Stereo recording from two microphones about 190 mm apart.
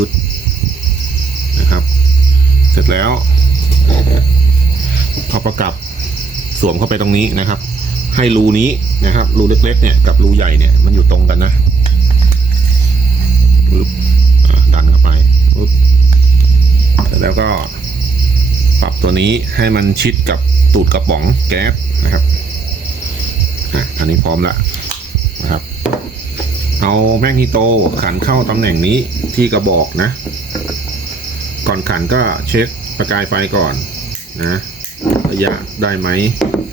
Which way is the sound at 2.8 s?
60° right (ahead or behind).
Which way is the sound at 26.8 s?
55° right (ahead or behind).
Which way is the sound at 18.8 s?
65° right (ahead or behind).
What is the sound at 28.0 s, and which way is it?
Speech, 55° right (ahead or behind).